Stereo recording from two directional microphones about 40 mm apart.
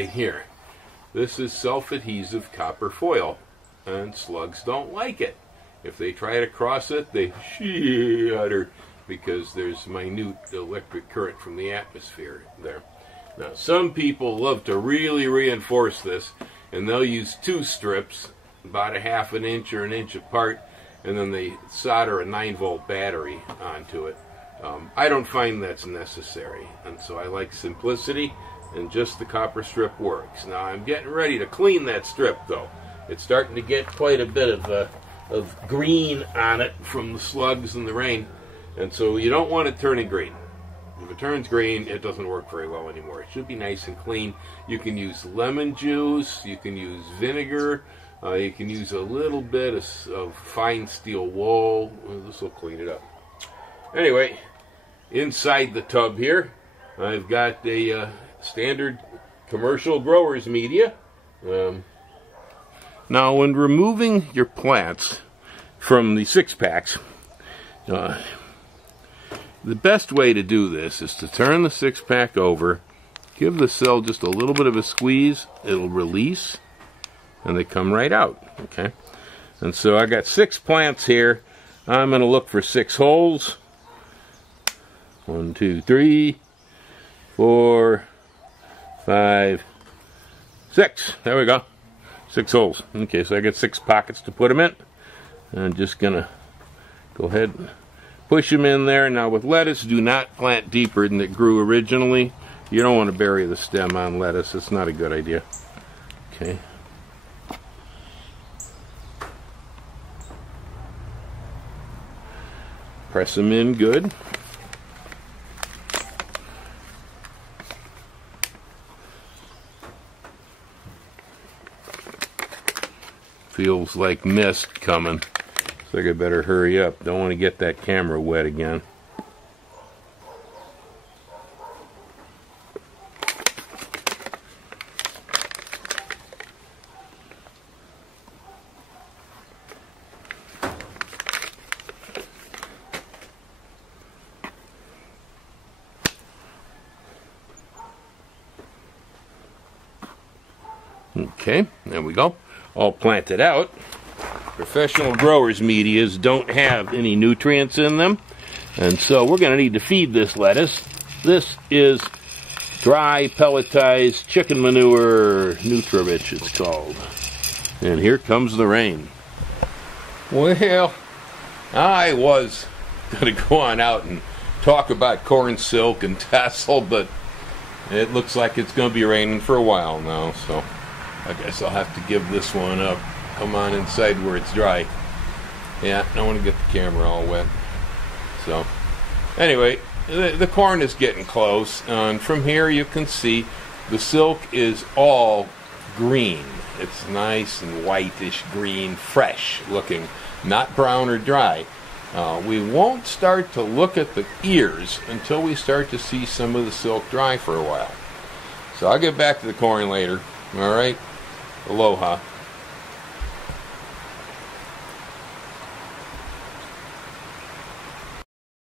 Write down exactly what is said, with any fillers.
Here, this is self-adhesive copper foil, and slugs don't like it. If they try to cross it, they shudder because there's minute electric current from the atmosphere there. Now, some people love to really reinforce this, and they'll use two strips, about a half an inch or an inch apart, and then they solder a nine volt battery onto it. Um, I don't find that's necessary, and so I like simplicity, and just the copper strip works. Now, I'm getting ready to clean that strip, though. It's starting to get quite a bit of, uh, of green on it from the slugs and the rain, and so you don't want it turning green. If it turns green, it doesn't work very well anymore. It should be nice and clean. You can use lemon juice, you can use vinegar, uh, you can use a little bit of, of fine steel wool. This will clean it up. Anyway, inside the tub here, I've got a uh, standard commercial growers media. Um, now, when removing your plants from the six packs, uh, the best way to do this is to turn the six pack over, give the cell just a little bit of a squeeze, it'll release, and they come right out, okay? And so I got six plants here. I'm going to look for six holes. One, two, three, four, five, six. There we go. Six holes. Okay, so I got six pockets to put them in. I'm just going to go ahead and push them in there. Now with lettuce, do not plant deeper than it grew originally. You don't want to bury the stem on lettuce. It's not a good idea. Okay. Press them in good. Feels like mist coming. So I better hurry up. Don't want to get that camera wet again. Okay, there we go. All planted out. Professional growers medias don't have any nutrients in them, and so we're going to need to feed this lettuce. This is dry pelletized chicken manure, Nutrimich it's called. And here comes the rain. Well, I was going to go on out and talk about corn silk and tassel, but it looks like it's going to be raining for a while now, so I guess I'll have to give this one up. Come on inside where it's dry. Yeah, I don't want to get the camera all wet. So, anyway, the, the corn is getting close. Uh, and from here you can see the silk is all green. It's nice and whitish green, fresh looking, not brown or dry. Uh, we won't start to look at the ears until we start to see some of the silk dry for a while. So I'll get back to the corn later. All right? Aloha.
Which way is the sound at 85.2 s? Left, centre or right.
Right.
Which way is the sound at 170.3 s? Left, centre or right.
Left.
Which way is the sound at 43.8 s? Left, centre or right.
Right.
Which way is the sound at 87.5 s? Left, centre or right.
Right.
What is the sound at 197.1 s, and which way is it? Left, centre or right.
Speech, left.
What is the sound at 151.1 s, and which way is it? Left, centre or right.
Speech, right.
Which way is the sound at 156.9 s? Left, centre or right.
Right.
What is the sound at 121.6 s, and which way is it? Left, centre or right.
Scissors, right.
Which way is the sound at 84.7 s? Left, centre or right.
Right.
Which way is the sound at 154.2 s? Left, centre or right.
Right.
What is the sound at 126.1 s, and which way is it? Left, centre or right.
Speech, right.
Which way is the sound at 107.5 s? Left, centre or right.
Right.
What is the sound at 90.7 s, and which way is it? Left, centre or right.
Speech, right.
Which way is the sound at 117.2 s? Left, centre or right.
Right.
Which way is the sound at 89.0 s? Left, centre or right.
Right.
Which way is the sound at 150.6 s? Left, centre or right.
Centre.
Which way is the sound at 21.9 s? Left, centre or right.
Right.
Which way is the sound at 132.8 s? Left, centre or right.
Right.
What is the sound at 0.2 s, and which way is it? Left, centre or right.
Speech, right.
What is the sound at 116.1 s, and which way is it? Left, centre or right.
Camera, right.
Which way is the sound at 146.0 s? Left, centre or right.
Right.